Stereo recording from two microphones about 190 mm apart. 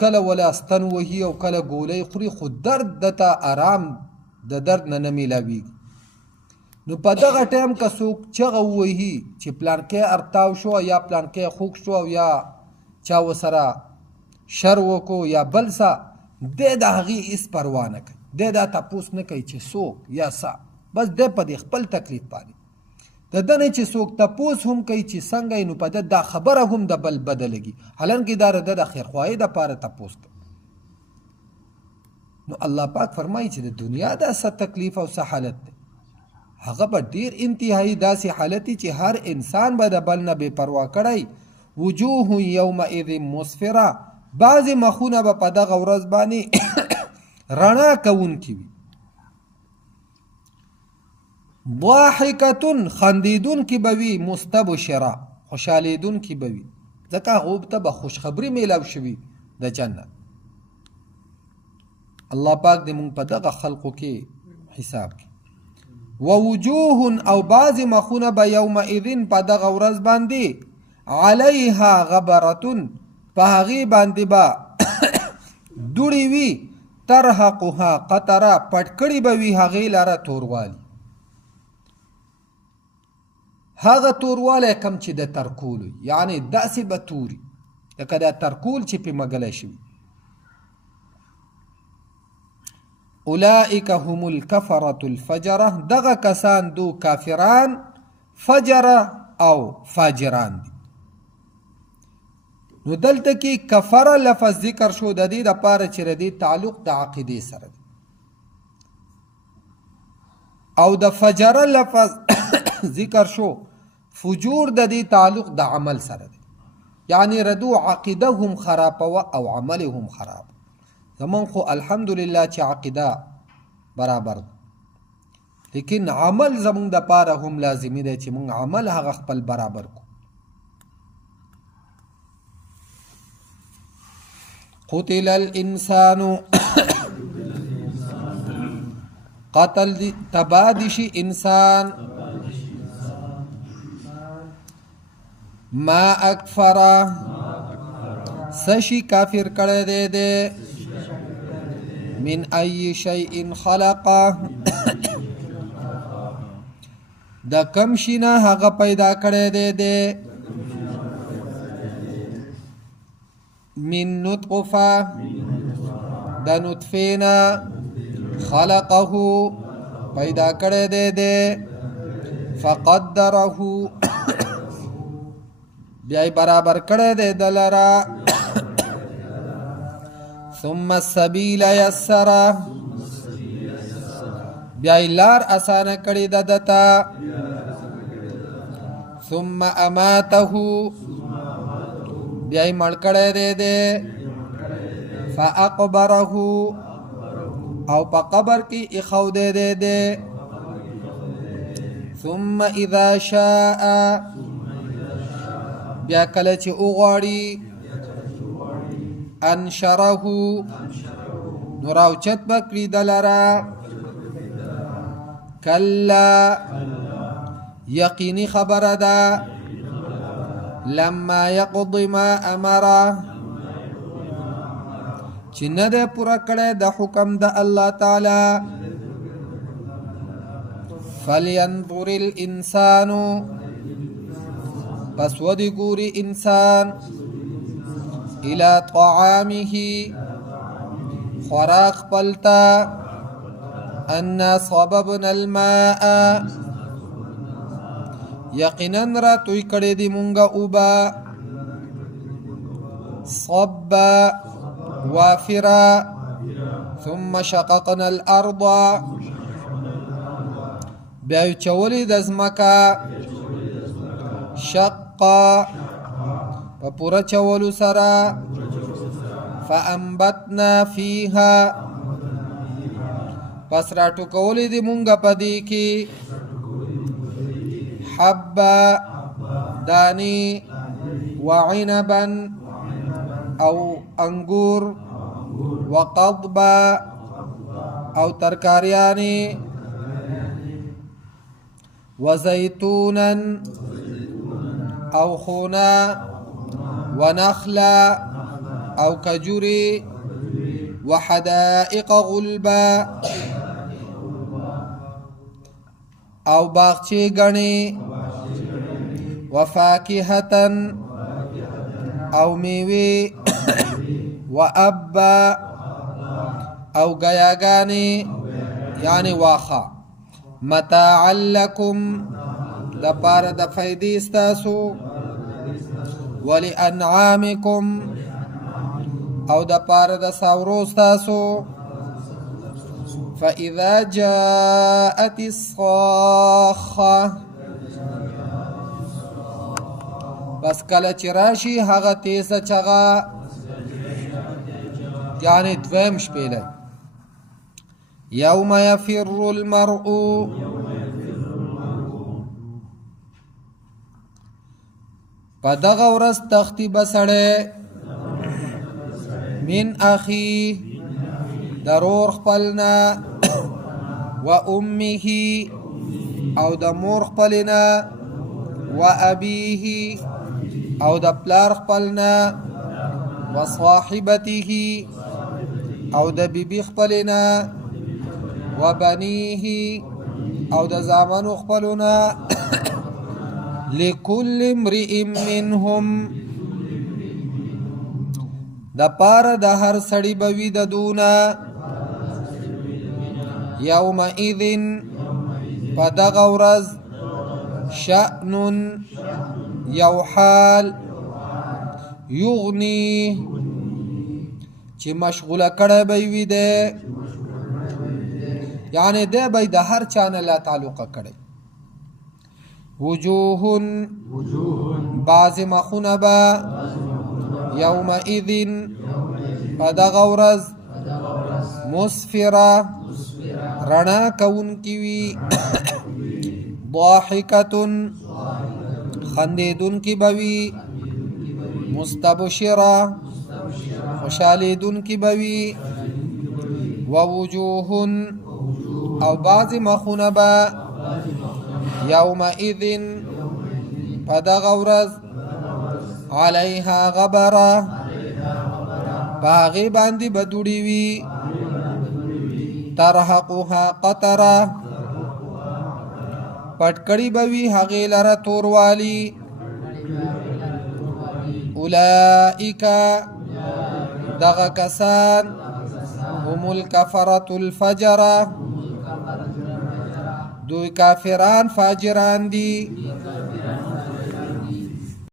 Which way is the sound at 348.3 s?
60° right (ahead or behind).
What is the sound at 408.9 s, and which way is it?
A man's voice, 60° right (ahead or behind).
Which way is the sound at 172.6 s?
60° right (ahead or behind).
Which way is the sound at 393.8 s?
60° right (ahead or behind).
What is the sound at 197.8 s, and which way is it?
Mantra, 60° right (ahead or behind).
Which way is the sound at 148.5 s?
60° right (ahead or behind).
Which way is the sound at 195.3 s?
60° right (ahead or behind).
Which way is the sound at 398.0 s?
60° right (ahead or behind).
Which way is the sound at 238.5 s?
55° right (ahead or behind).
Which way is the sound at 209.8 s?
60° right (ahead or behind).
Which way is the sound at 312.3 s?
55° right (ahead or behind).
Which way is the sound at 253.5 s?
60° right (ahead or behind).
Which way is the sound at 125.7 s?
55° right (ahead or behind).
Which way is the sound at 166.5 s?
60° right (ahead or behind).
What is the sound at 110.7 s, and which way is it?
A man's voice, 60° right (ahead or behind).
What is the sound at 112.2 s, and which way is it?
Cough, 60° right (ahead or behind).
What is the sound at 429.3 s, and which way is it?
Speech, 55° right (ahead or behind).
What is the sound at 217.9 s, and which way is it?
Speech, 60° right (ahead or behind).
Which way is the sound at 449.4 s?
60° right (ahead or behind).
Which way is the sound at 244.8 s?
60° right (ahead or behind).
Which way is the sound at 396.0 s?
60° right (ahead or behind).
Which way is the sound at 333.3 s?
55° right (ahead or behind).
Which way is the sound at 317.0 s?
60° right (ahead or behind).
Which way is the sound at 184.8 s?
55° right (ahead or behind).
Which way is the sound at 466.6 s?
60° right (ahead or behind).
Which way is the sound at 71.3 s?
60° right (ahead or behind).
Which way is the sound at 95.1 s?
60° right (ahead or behind).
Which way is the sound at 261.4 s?
55° right (ahead or behind).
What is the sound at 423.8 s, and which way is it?
A man's voice, 55° right (ahead or behind).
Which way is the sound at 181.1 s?
30° right (ahead or behind).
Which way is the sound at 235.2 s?
60° right (ahead or behind).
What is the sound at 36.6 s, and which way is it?
Speech, 60° right (ahead or behind).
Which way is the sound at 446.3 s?
60° right (ahead or behind).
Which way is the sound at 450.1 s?
60° right (ahead or behind).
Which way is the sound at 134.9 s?
55° right (ahead or behind).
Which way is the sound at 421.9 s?
55° right (ahead or behind).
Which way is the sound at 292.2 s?
60° right (ahead or behind).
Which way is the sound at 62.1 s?
60° right (ahead or behind).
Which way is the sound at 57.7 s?
60° right (ahead or behind).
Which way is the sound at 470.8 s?
60° right (ahead or behind).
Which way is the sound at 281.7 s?
65° right (ahead or behind).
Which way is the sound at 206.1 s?
60° right (ahead or behind).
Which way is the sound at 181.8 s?
60° right (ahead or behind).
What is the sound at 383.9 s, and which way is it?
Mantra, 55° right (ahead or behind).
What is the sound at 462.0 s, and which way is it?
Mantra, 60° right (ahead or behind).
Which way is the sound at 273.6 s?
60° right (ahead or behind).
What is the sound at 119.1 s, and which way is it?
A man's voice, 55° right (ahead or behind).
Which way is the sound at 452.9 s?
60° right (ahead or behind).